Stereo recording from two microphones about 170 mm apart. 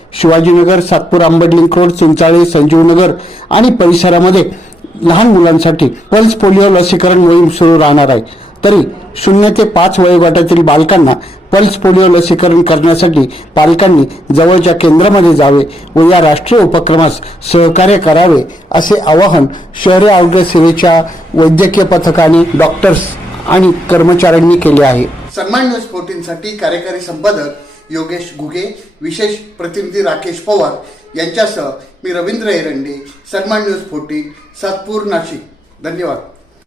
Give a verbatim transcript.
Shivajinagar, Satpur, Ambad link road, चिंचाळे, संजीवनगर आणि परिसरामध्ये लहान मुलांसाठी पल्स पोलिओ लसीकरण मोहीम सुरू राहणार आहे. तरी शून्य ते पाच वयोगटातील बालकांना पल्स पोलिओ लसीकरण करण्यासाठी पालकांनी जवळच्या केंद्रामध्ये जावे व या राष्ट्रीय उपक्रमास सहकार्य करावे असे आवाहन शहरी आरोग्य सेवेच्या वैद्यकीय पथकाने डॉक्टर्स आणि कर्मचाऱ्यांनी केले आहे. सन्मान न्यूज फोर्टीन साठी कार्यकारी संपादक योगेश घुगे, विशेष प्रतिनिधी राकेश पवार यांच्यासह मी रवींद्र एरंडे, सन्मान न्यूज फोर्टीन, सातपूर, नाशिक. धन्यवाद.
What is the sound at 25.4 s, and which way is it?
Speech, centre (ahead or behind).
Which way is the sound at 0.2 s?
35° left (ahead or behind).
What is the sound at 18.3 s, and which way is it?
Speech, 25° left (ahead or behind).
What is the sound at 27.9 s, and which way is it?
Speech, centre (ahead or behind).